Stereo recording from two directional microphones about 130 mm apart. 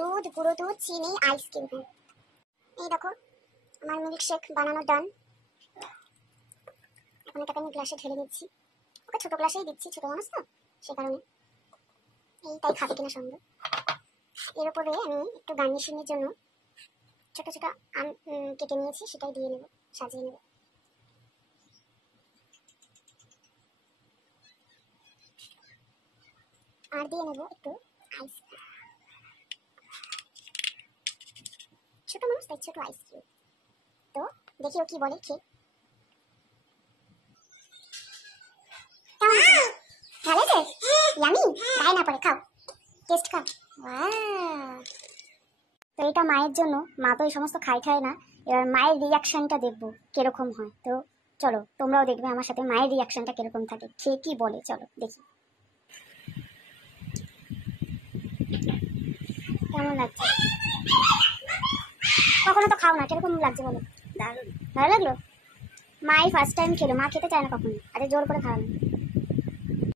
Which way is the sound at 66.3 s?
10° right (ahead or behind).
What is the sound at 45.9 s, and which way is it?
A woman's voice, 15° right (ahead or behind).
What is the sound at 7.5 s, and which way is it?
A woman's voice, centre (ahead or behind).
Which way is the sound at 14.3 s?
30° right (ahead or behind).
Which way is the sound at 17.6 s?
5° right (ahead or behind).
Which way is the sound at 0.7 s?
40° right (ahead or behind).